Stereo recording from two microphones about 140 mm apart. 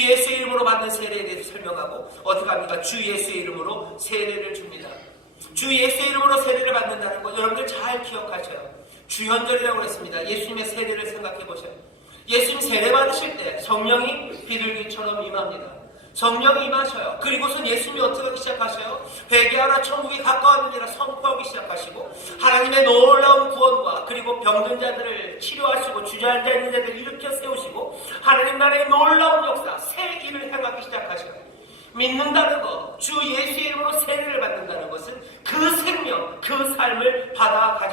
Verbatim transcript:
예수의 이름으로 받는 세례에 대해서 설명하고 어떻게 합니까? 주 예수의 이름으로 세례를 줍니다. 주 예수의 이름으로 세례를 받는다는 것 여러분들 잘 기억하셔요. 주현절이라고 했습니다. 예수님의 세례를 생각해 보세요. 예수님 세례 받으실 때 성령이 비둘기처럼 임합니다. 성령이 임하셔요. 그리고선 예수님이 어떻게 하기 시작하셔요? 회개하라 천국이 가까웠느니라 선포하기 시작하시고 하나님의 놀라운 구원과 그리고 병든 자들을 치료하시고 주저앉아 있는 자들을 일으켜 세우시고 하나님 나라의 놀라운 역사 새 일을 행하기 시작하셔요. 믿는다는 것, 주 예수의 이름으로 세례를 받는다는 것은 그 생명, 그 삶을 받아 가지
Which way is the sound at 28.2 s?
50° left (ahead or behind).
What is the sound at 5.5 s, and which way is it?
A man's voice, 50° left (ahead or behind).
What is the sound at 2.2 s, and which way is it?
A man's voice, 50° left (ahead or behind).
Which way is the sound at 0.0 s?
50° left (ahead or behind).